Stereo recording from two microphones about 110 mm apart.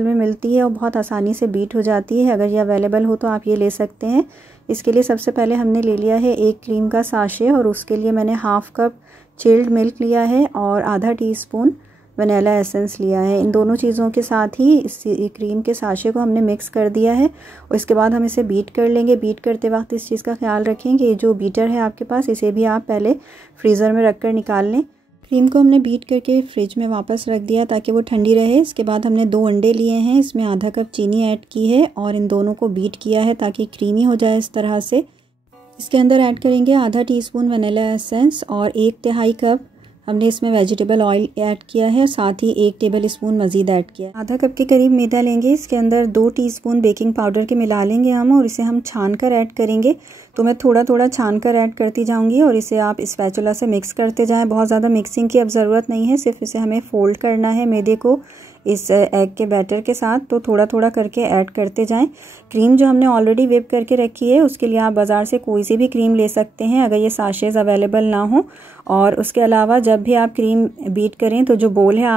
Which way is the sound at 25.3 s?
50° right (ahead or behind).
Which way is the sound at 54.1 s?
25° right (ahead or behind).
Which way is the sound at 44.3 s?
30° right (ahead or behind).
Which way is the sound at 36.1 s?
50° right (ahead or behind).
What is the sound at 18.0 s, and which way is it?
Speech, 20° right (ahead or behind).